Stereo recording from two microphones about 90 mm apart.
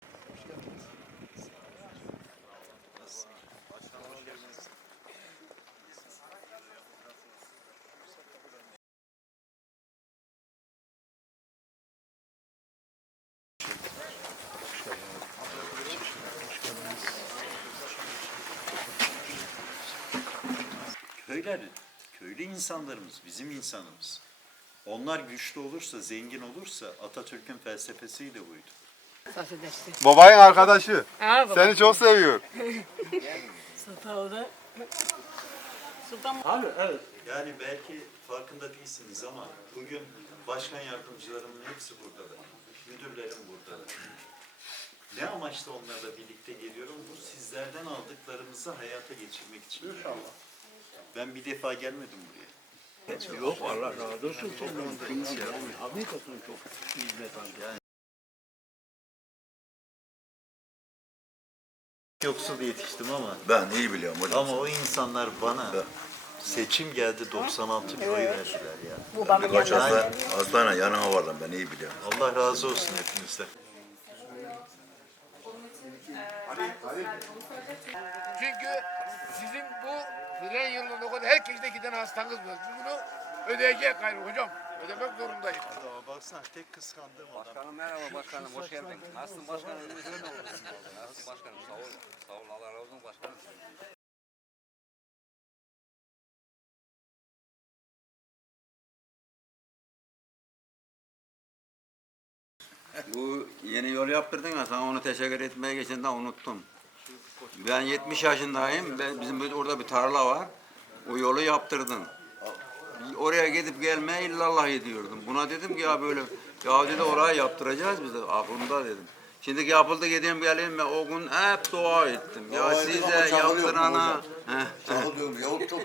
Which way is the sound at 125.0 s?
35° left (ahead or behind).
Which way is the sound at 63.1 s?
Centre (ahead or behind).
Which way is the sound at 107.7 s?
5° right (ahead or behind).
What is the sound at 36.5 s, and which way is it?
Speech, 45° right (ahead or behind).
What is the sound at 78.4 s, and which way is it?
A man's voice, 5° right (ahead or behind).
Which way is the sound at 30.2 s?
15° left (ahead or behind).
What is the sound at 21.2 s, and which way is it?
Speech, centre (ahead or behind).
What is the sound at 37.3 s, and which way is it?
Speech, centre (ahead or behind).